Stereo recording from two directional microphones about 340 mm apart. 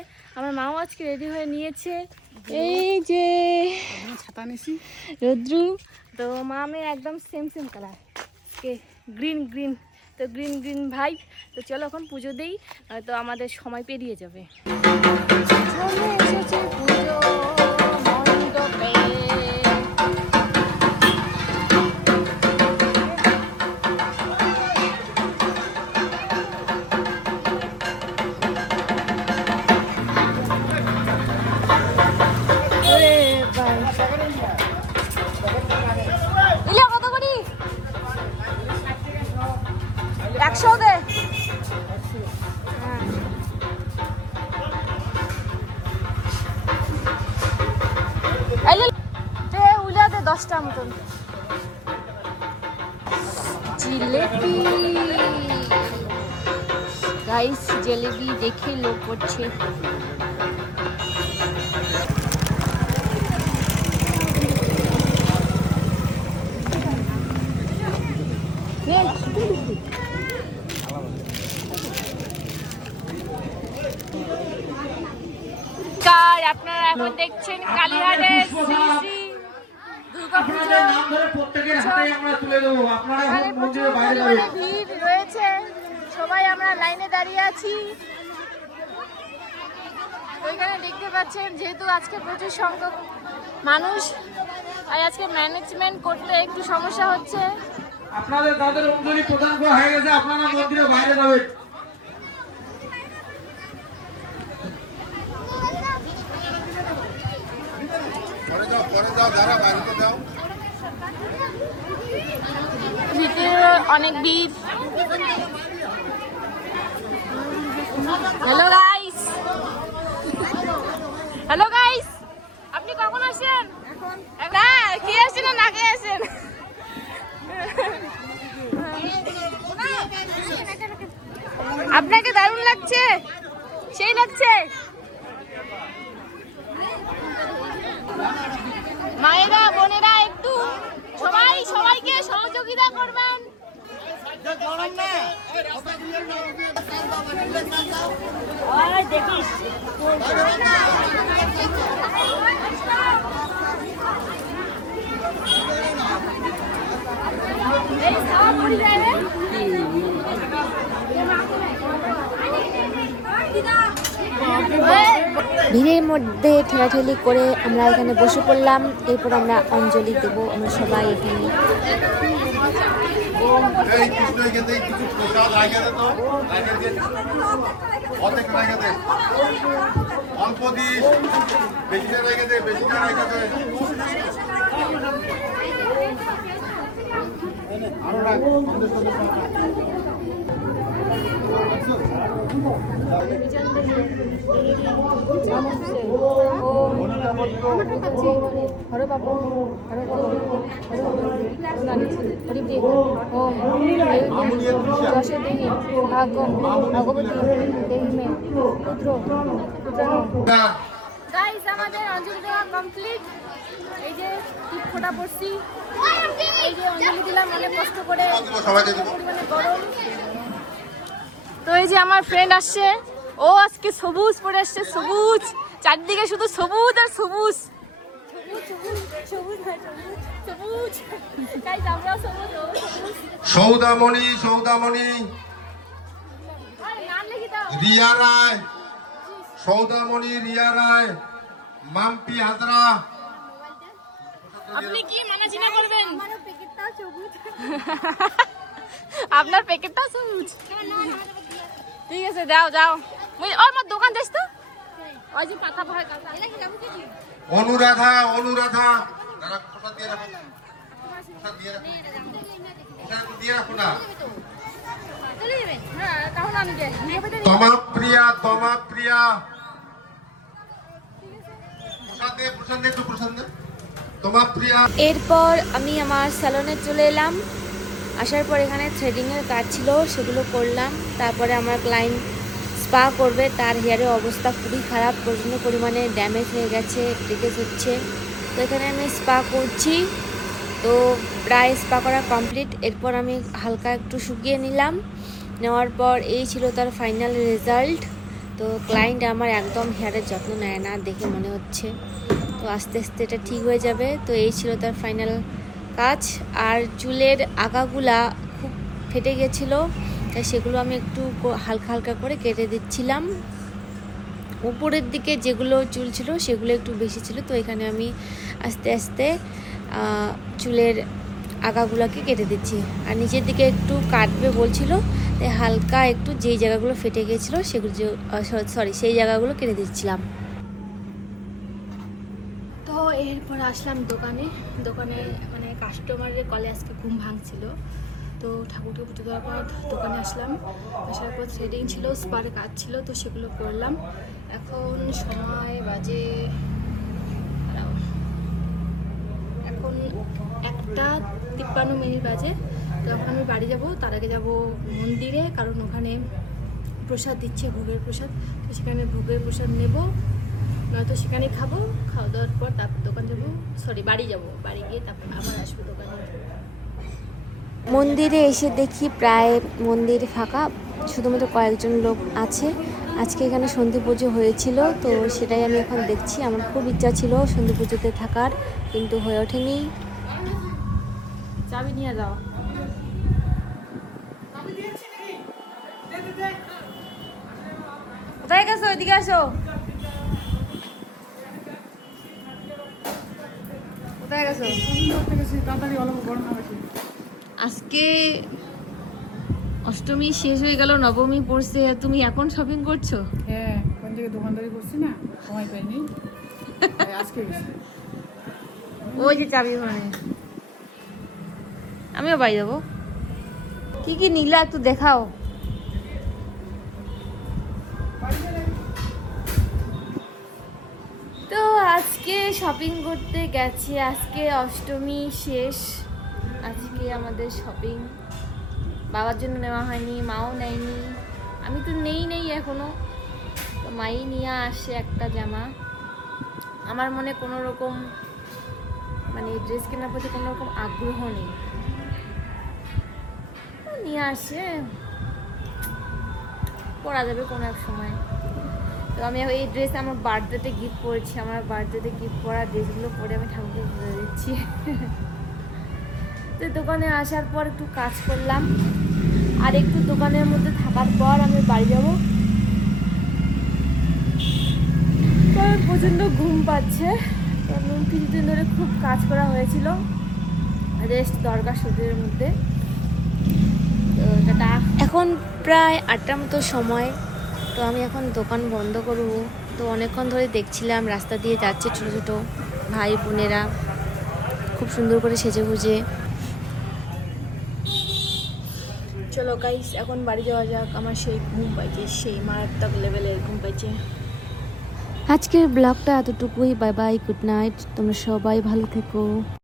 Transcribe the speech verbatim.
আমার মাও আজকে রেডি হয়ে নিয়েছে। এই যে ছাতা নিছি রোদ্রু, তো মা আমি একদম সেম সেম কালার কে গ্রিন গ্রিন, তো গ্রিন গ্রিন ভাই। তো চলো এখন পুজো দেই, তো আমাদের সময় পেরিয়ে যাবে। পুজো মণ্ডপে একশো দে। উলা দে দশটা মতন জিলেবি। গাইস জিলেবি দেখে লোক পড়ছে। আপনারা এখন দেখছেন কালীহাটের শ্রী শ্রী দুর্গাপূজা। ভিড় রয়েছে, সবাই আমরা লাইনে দাঁড়িয়ে আছি। ওইখানে দেখতে পাচ্ছেন যেহেতু আজকে প্রচুর সংখ্যক মানুষ, আর আজকে ম্যানেজমেন্ট করতে একটু সমস্যা হচ্ছে। আপনাদের তাদের অঞ্জলি প্রদান করা হয়ে গেছে, আপনারা মন্দিরের বাইরে যাবেন। ভিতরে অনেক ভিড়। হ্যালো গাইস, হ্যালো গাইস, আপনি কখন আসেন? না কি আসেন না আগে আসেন? আপনাকে দারুণ লাগছে, সেই লাগছে। মায়েরা বোনেরা একটু সবাই সবাইকে সহযোগিতা করবেন। দেখিস ভিড়ের মধ্যে ঠেলাঠেলি করে আমরা এখানে বসে পড়লাম। এরপর আমরা অঞ্জলি দেব। আমরা সবাই এখানে আমাদের অঞ্জলি দেওয়া কমপ্লিট। এই যে টিপ ফোটা পড়ছি, এই যে অঞ্জলি দিলাম অনেক কষ্ট করে, পরিমাণে গরম। তো এই যে আমার ফ্রেন্ড আসছে, ও আজকে সবুজ পরে আসছে, সবুজ চারদিকে শুধু সবুজ আর সবুজ সৌদামণি সৌদামণি রিয়া রায়, সৌদামণি রিয়া রায়, মাম্পি হাজরা। আপনি কি মানাচিনা করবেন? আমারও প্যাকেটটা সবুজ। আপনার প্যাকেটটা সবুজ, ঠিক আছে দাও যাও। ওই আমার দোকান যাস তো, ওই যে পাতা ভাই অনুরাধা অনুরাধা তারা ফটো দিয়ে রাখো। তমা প্রিয়া তমা প্রিয়া এরপর আমি আমার স্যালনে চলে এলাম। আসার পর এখানে থ্রেডিংয়ের কাজ ছিল, সেগুলো করলাম। তারপরে আমার ক্লায়েন্ট স্পা করবে, তার হেয়ারের অবস্থা খুবই খারাপ, প্রচণ্ড পরিমাণে ড্যামেজ হয়ে গেছে, ব্রেকেজ হচ্ছে। তো এখানে আমি স্পা করছি। তো প্রায় স্পা করা কমপ্লিট। এরপর আমি হালকা একটু শুকিয়ে নিলাম, নেওয়ার পর এই ছিল তার ফাইনাল রেজাল্ট। তো ক্লায়েন্ট আমার একদম হেয়ারের যত্ন নেয় না দেখে মনে হচ্ছে, তো আস্তে আস্তে এটা ঠিক হয়ে যাবে। তো এই ছিল তার ফাইনাল কাজ। আর চুলের আগাগুলা খুব ফেটে গেছিলো, তাই সেগুলো আমি একটু হালকা হালকা করে কেটে দিচ্ছিলাম। উপরের দিকে যেগুলো চুল ছিল সেগুলো একটু বেশি ছিল, তো এখানে আমি আস্তে আস্তে চুলের আগাগুলোকে কেটে দিচ্ছি। আর নিচের দিকে একটু কাটবে বলছিল, তাই হালকা একটু যেই জায়গাগুলো ফেটে গিয়েছিলো সেগুলো সরি সেই জায়গাগুলো কেটে দিচ্ছিলাম। তো এরপর আসলাম দোকানে। দোকানে মানে কাস্টমারের কলে আজকে ঘুম ভাঙছিল, তো ঠাকুরকে পুজো দেওয়ার পর দোকানে আসলাম। আসার পর থ্রেডিং ছিল, স্পারে কাজ ছিল, তো সেগুলো করলাম। এখন সময় বাজে এখন একটা তিপ্পান্ন মিনিট বাজে। তো এখন আমি বাড়ি যাব, তার আগে যাব মন্দিরে, কারণ ওখানে প্রসাদ দিচ্ছে, ভোগের প্রসাদ। তো সেখানে ভোগের প্রসাদ নেব, নয়তো সেখানে খাবো। খাওয়া দাওয়ার পর তারপর দোকান যাবো, সরি বাড়ি যাব, বাড়ি গিয়ে তারপর আবার আসবো দোকানে। মন্দিরে এসে দেখি প্রায় মন্দির ফাঁকা, শুধুমাত্র কয়েকজন লোক আছে। আজকে এখানে সন্ধি পুজো হয়েছিল, তো সেটাই আমি এখন দেখছি। আমার খুব ইচ্ছা ছিল সন্ধি পুজোতে থাকার, কিন্তু হয়ে ওঠেনি। চাবি নিয়ে যাও। কোথায় গেছো? ওইদিকে আসো। কোথায় গেছো? আজকে অষ্টমী শেষ হয়ে গেল, নবমী পড়ছে, তুমি এখন শপিং করছো? হ্যাঁ, কোন থেকে দোকানদারি করছি না, সময় পাইনি, আজকে গেছি। ওই যে চাবি মানে আমিও বাড়ি যাবো। কি কি নিলা একটু দেখাও। তো আজকে শপিং করতে গেছি, আজকে অষ্টমী শেষ, আজকে আমাদের শপিং বাবার জন্য নেওয়া হয়নি, মাও নেয়নি, আমি তো নেই নেই এখনো। তো মাই নিয়ে আসে একটা জামা। আমার মনে কোনো রকম মানে ড্রেস কেনার প্রতি কোনো রকম আগ্রহ নেই, নিয়ে আসে, পরা যাবে কোনো এক সময়। তো আমি এই ড্রেস আমার বার্থডেতে গিফট করেছি, আমার বার্থডেতে গিফট করা ড্রেসগুলো পরে আমি ঠাকুরকে ঘুরে দিচ্ছি। তো দোকানে আসার পর একটু কাজ করলাম, আর একটু দোকানের মধ্যে থাকার পর আমি বাড়ি যাব। প্রচণ্ড ঘুম পাচ্ছে, কিছুদিন ধরে খুব কাজ করা হয়েছিল, রেস্ট দরকার শরীরের মধ্যে। তো এখন প্রায় আটটার মতো সময়, তো আমি এখন দোকান বন্ধ করব। তো অনেকক্ষণ ধরে দেখছিলাম রাস্তা দিয়ে যাচ্ছে ছোটো ছোটো ভাই বোনেরা, খুব সুন্দর করে সেজে গুজে। চলো গাইস, এখন বাড়ি যাওয়া যাক। আমার সেই ঘুম পাইছে, সেই মারাত্মক লেভেলের ঘুম পাইছে। আজকের ব্লগটা এতটুকুই। Bye bye, good night. তোমরা সবাই ভালো থেকো।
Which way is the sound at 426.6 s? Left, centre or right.
Centre.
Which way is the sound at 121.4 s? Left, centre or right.
Centre.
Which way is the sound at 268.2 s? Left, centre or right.
Centre.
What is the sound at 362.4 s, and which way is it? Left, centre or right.
A woman's voice, centre.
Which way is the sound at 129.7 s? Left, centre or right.
Centre.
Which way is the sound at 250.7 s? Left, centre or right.
Left.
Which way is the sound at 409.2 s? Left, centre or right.
Centre.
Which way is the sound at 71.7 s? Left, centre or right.
Centre.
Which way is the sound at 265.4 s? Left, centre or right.
Left.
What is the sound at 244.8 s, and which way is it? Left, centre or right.
A woman's voice, centre.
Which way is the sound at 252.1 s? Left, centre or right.
Centre.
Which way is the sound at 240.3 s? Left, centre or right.
Left.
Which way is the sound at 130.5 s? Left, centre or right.
Centre.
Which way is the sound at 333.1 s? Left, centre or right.
Centre.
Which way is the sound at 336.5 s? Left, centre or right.
Centre.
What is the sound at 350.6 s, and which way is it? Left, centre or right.
A woman's voice, centre.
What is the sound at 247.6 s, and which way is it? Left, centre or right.
A woman's voice, centre.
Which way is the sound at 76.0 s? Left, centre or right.
Centre.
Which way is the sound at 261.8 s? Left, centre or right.
Left.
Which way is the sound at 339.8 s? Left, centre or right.
Centre.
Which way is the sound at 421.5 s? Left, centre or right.
Centre.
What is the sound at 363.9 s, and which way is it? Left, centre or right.
A woman's voice, centre.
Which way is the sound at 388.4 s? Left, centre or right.
Centre.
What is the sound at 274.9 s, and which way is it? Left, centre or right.
Speech, centre.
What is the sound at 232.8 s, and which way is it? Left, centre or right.
Speech, right.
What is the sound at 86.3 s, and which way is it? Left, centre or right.
A woman's voice, centre.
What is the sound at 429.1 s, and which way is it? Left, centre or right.
A child's voice, centre.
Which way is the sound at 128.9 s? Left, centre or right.
Left.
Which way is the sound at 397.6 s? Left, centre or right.
Centre.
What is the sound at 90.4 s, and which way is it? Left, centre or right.
A woman's voice, centre.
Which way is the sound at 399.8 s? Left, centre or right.
Centre.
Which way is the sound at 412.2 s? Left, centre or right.
Centre.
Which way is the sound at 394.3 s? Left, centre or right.
Centre.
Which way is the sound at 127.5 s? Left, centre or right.
Centre.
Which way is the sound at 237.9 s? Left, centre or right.
Centre.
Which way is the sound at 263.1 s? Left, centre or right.
Left.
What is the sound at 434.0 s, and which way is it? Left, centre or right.
A child's voice, centre.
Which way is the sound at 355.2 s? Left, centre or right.
Left.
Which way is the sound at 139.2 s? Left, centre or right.
Left.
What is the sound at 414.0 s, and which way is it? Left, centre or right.
A woman's voice, centre.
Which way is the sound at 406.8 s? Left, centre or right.
Centre.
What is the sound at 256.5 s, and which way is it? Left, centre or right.
Speech, left.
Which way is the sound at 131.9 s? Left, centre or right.
Centre.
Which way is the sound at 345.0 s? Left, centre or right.
Centre.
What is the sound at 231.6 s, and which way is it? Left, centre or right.
A woman's voice, centre.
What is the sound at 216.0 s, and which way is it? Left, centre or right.
A child's voice, centre.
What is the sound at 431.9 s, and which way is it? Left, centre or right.
A child's voice, centre.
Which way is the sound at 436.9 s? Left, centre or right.
Centre.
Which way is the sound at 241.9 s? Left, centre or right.
Left.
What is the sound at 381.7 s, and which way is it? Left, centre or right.
A woman's voice, centre.